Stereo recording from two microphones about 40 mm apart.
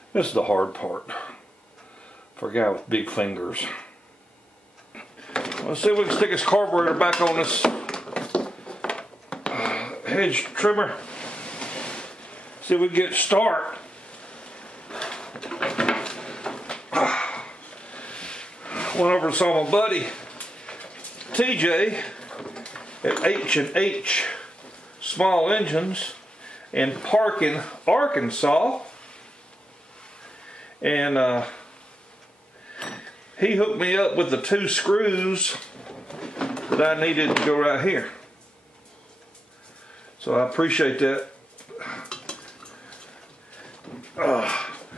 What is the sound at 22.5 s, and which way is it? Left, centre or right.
Speech, left.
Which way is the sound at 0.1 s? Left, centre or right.
Left.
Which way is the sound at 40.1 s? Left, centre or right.
Left.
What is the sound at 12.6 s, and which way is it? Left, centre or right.
Speech, left.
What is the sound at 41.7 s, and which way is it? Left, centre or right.
Dishes, left.